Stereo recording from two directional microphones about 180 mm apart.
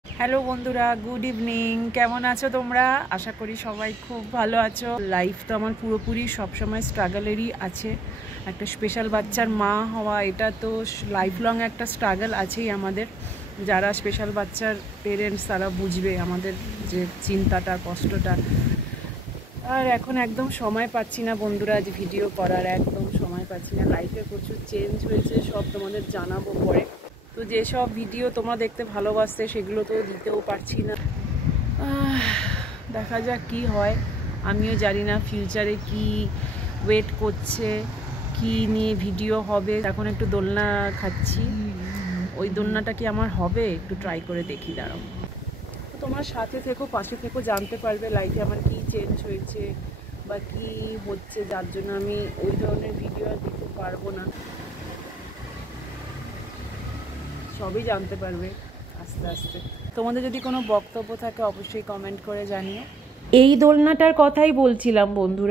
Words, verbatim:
Hello বন্ধুরা, good evening. কেমন আছো তোমরা? আশা করি সবাই খুব ভালো আছো। লাইফ তো আমার পুরোপুরি সবসময় স্ট্রাগলেরই আছে। একটা স্পেশাল বাচ্চার মা হওয়া, এটা তো লাইফ লং একটা স্ট্রাগল আছেই আমাদের। যারা স্পেশাল বাচ্চার পেরেন্টস তারা বুঝবে আমাদের যে চিন্তাটা, কষ্টটা। আর এখন একদম সময় পাচ্ছি না বন্ধুরা যে ভিডিও করার, একদম সময় পাচ্ছি না। লাইফে প্রচুর চেঞ্জ হয়েছে, সব তোমাদের জানাবো পরে। তো যেসব ভিডিও তোমরা দেখতে ভালোবাসতে সেগুলো তো দিতেও পারছি না। দেখা যাক কি হয়, আমিও জানি না ফিউচারে কি ওয়েট করছে, কি নিয়ে ভিডিও হবে। এখন একটু দোলনা খাচ্ছি, ওই দোলনাটা কি আমার হবে একটু ট্রাই করে দেখি। দাঁড়াও, তোমার সাথে থেকো, পাশে থেকো, জানতে পারবে লাইফে আমার কি চেঞ্জ হয়েছে বা কি হচ্ছে, যার জন্য আমি ওই ধরনের ভিডিও দিতে পারবো না। সবই জানতে পারবে আস্তে আস্তে। তোমাদের যদি কোনো বক্তব্য থাকে অবশ্যই কমেন্ট করে জানিও। এই দোলনাটার কথাই বলছিলাম বন্ধুরা।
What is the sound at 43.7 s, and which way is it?
Speech, 10° left (ahead or behind).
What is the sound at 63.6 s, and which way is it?
Speech, 15° right (ahead or behind).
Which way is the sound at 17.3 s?
10° left (ahead or behind).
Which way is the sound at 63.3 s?
30° right (ahead or behind).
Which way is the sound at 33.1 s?
5° left (ahead or behind).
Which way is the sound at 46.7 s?
10° left (ahead or behind).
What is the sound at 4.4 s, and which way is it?
Speech, 10° left (ahead or behind).